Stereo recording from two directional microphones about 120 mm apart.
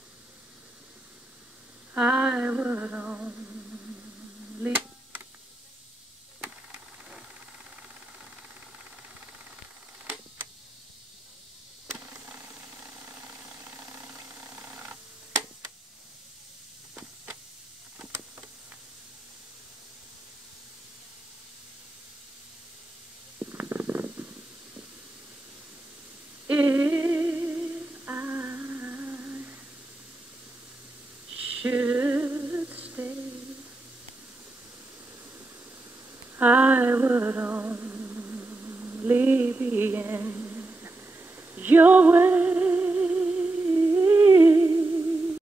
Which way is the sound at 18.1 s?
15° right (ahead or behind).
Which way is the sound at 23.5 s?
15° right (ahead or behind).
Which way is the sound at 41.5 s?
15° right (ahead or behind).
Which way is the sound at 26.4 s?
15° right (ahead or behind).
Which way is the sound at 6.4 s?
10° right (ahead or behind).